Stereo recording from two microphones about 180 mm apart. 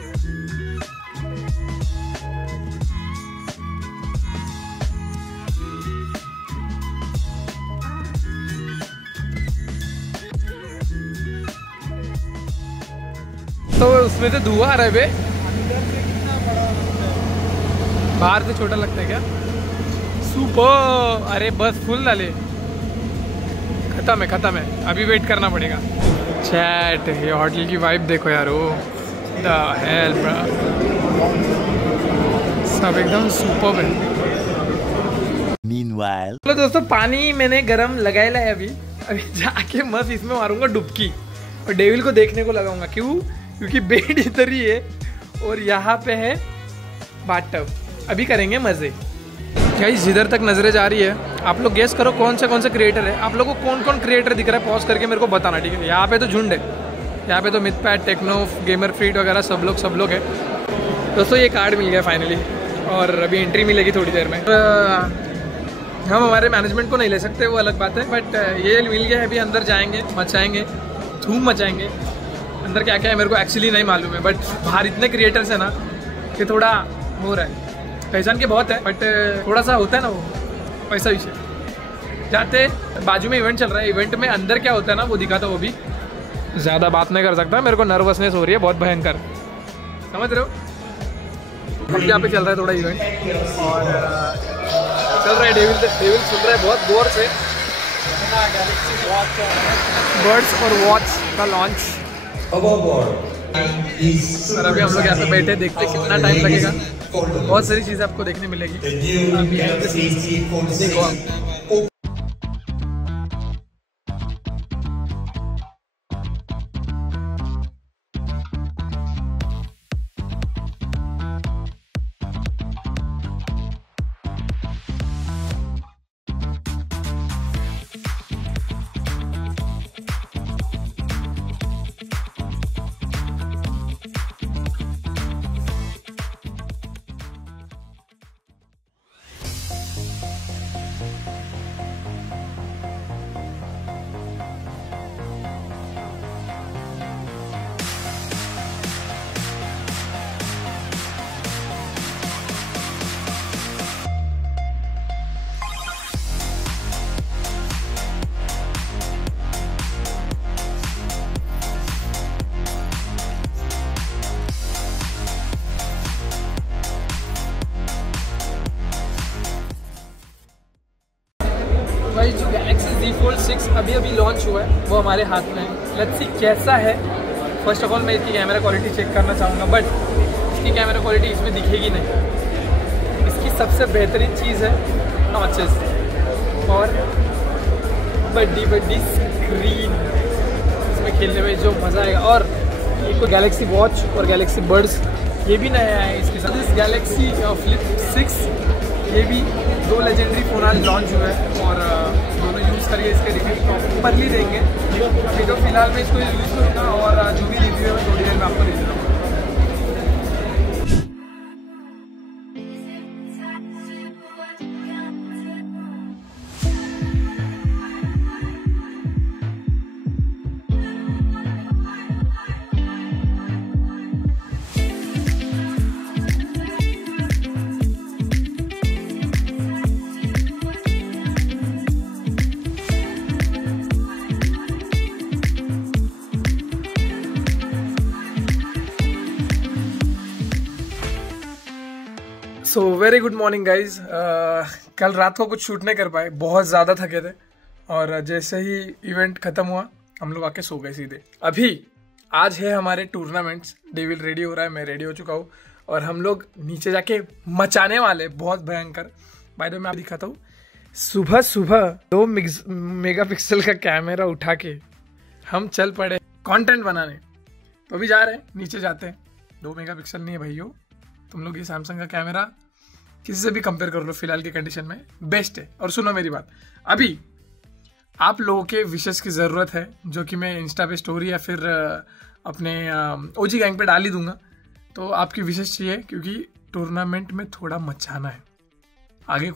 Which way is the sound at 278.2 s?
10° right (ahead or behind).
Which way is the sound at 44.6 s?
Centre (ahead or behind).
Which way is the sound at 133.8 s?
Centre (ahead or behind).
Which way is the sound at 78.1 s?
10° left (ahead or behind).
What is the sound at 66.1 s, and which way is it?
Speech, 5° left (ahead or behind).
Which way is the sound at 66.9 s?
5° left (ahead or behind).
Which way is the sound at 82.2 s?
5° left (ahead or behind).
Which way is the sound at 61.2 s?
Centre (ahead or behind).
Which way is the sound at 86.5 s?
25° right (ahead or behind).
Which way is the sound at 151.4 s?
Centre (ahead or behind).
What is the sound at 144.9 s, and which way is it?
Music, centre (ahead or behind).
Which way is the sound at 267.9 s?
10° right (ahead or behind).